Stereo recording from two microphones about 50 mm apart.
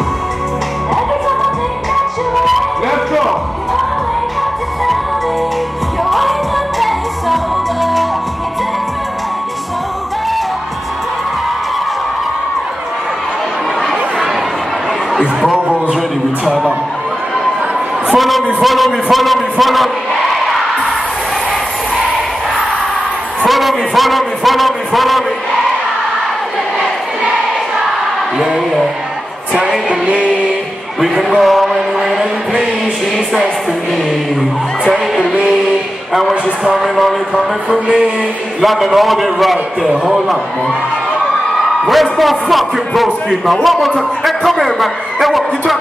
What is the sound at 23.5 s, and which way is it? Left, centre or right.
A man's voice, centre.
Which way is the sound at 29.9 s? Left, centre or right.
Right.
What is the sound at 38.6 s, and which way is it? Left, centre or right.
Speech, centre.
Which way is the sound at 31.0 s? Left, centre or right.
Centre.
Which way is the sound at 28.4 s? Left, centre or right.
Centre.